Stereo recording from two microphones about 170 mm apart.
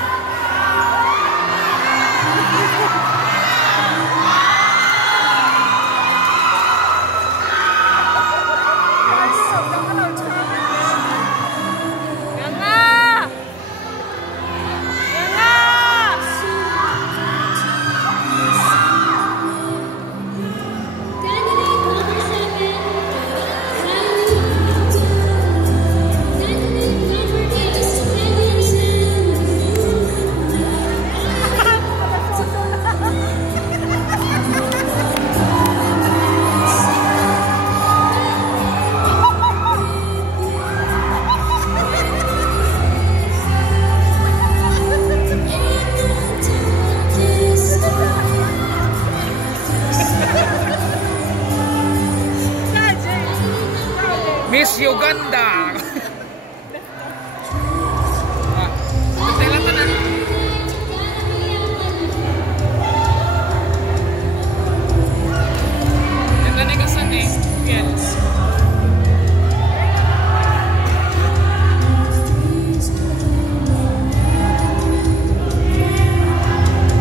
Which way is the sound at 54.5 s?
85° right.